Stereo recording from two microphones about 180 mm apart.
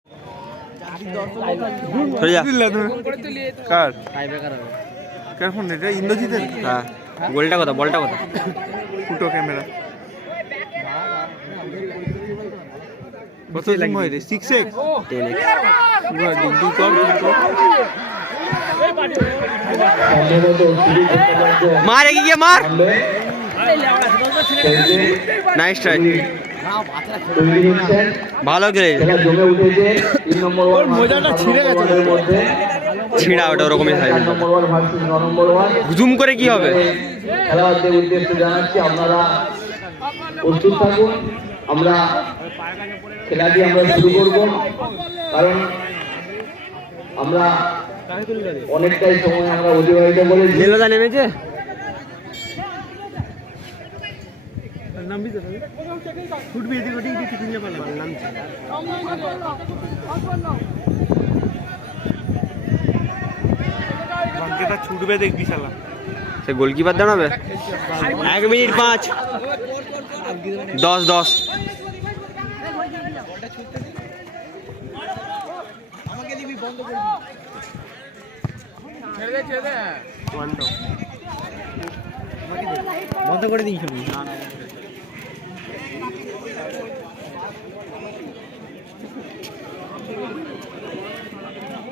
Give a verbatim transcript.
ইন্দ্রজিতের হ্যাঁ বলটা কথা বলটা কথা ফুটো ক্যামেরা কত দিন হয় রে সিক্স এক্স টেন এক্স পুরো দিন দুই কম মার এগিয়ে গিয়ে মার নাইস ট্রাই ভালো গেলে মজাটা ছিঁড়ে গেছে ছিঁড়া ওটা ওরকমই হয় জুম করে কি হবে খেলোয়াড়দের উদ্দেশ্যে জানাচ্ছি আপনারা প্রস্তুত থাকুন আমরা খেলাটি আমরা শুরু করব কারণ আমরা অনেকটাই সময় আমরা অতিবাহিত করে ঝেলদা নেমেছে ছুটবে দেখবি শালা সে গোলকিপার দাঁড়াবে এক মিনিট পাঁচ দশ দশ বন্ধ করে দিই সব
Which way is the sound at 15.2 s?
60° left (ahead or behind).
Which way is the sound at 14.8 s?
45° right (ahead or behind).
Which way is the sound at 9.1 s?
15° right (ahead or behind).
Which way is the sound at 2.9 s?
65° right (ahead or behind).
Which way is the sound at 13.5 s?
20° right (ahead or behind).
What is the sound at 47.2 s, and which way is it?
A man's voice, 30° left (ahead or behind).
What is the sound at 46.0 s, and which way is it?
Run, 40° right (ahead or behind).